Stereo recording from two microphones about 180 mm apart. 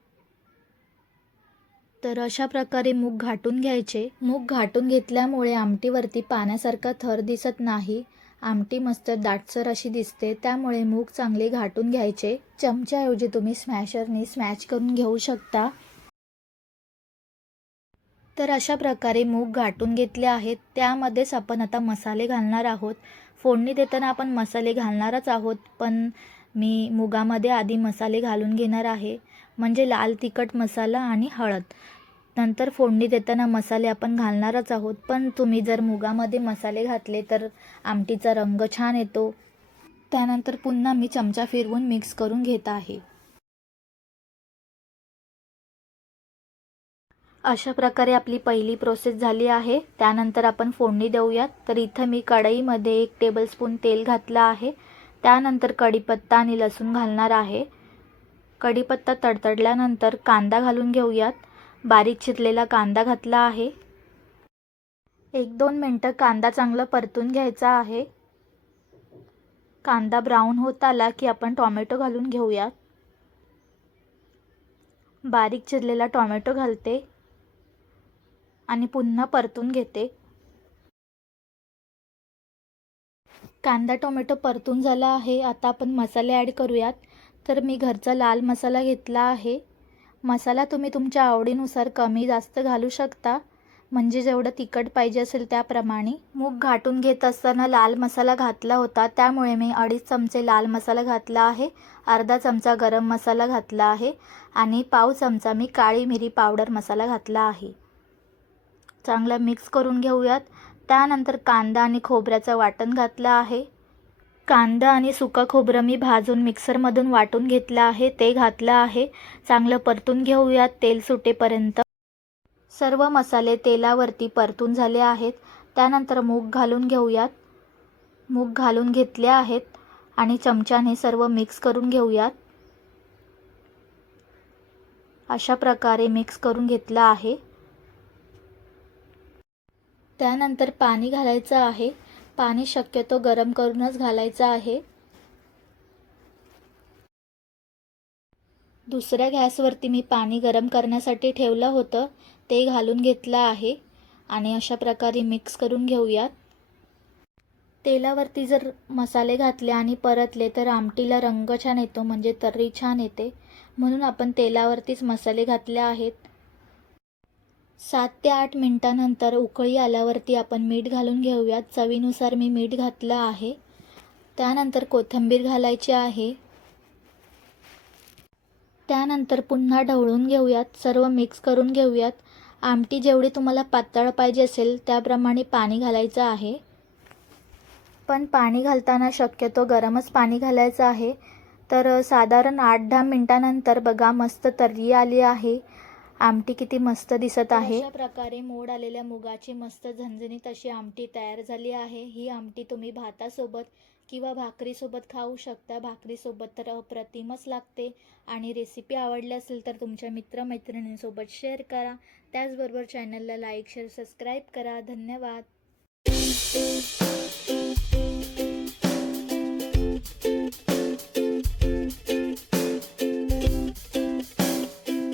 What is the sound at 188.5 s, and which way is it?
A child's voice, 20° left (ahead or behind).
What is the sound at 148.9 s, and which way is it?
A woman's voice, 40° left (ahead or behind).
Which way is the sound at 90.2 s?
5° left (ahead or behind).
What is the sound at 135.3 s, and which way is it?
Speech, 15° left (ahead or behind).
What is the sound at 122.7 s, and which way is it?
A woman's voice, 20° left (ahead or behind).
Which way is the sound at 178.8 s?
30° left (ahead or behind).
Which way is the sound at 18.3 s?
15° left (ahead or behind).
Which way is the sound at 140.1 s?
40° left (ahead or behind).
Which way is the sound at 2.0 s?
5° left (ahead or behind).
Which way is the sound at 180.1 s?
30° left (ahead or behind).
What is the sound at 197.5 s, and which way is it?
A woman's voice, 55° left (ahead or behind).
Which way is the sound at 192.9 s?
60° left (ahead or behind).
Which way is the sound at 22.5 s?
10° left (ahead or behind).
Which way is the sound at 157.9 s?
50° left (ahead or behind).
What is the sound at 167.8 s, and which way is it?
Speech, 40° left (ahead or behind).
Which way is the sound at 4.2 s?
25° left (ahead or behind).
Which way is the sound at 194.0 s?
15° left (ahead or behind).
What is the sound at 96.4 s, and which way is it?
A woman's voice, 20° left (ahead or behind).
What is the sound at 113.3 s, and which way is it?
A woman's voice, 10° left (ahead or behind).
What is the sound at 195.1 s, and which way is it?
A child's voice, 15° left (ahead or behind).